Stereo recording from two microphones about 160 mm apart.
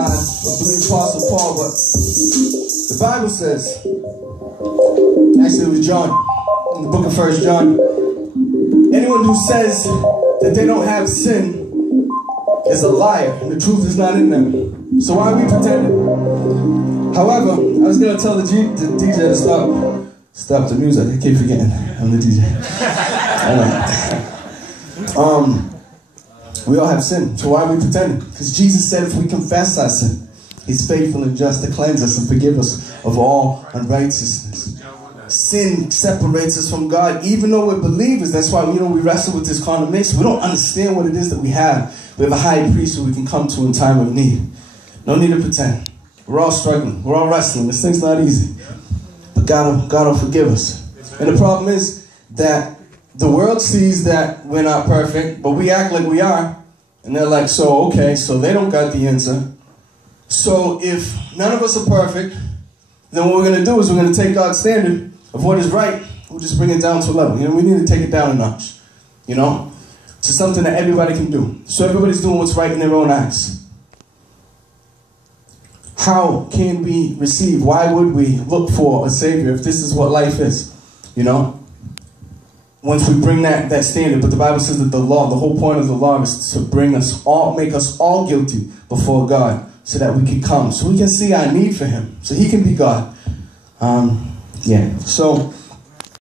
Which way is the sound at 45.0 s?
30° right (ahead or behind).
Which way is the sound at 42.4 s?
30° right (ahead or behind).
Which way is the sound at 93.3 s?
30° right (ahead or behind).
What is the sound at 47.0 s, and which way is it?
A man's voice, 30° right (ahead or behind).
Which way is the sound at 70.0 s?
30° right (ahead or behind).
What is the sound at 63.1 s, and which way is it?
A man's voice, 30° right (ahead or behind).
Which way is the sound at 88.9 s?
30° right (ahead or behind).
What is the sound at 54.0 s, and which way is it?
Speech, 30° right (ahead or behind).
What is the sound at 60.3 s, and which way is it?
Speech, 30° right (ahead or behind).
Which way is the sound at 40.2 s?
30° right (ahead or behind).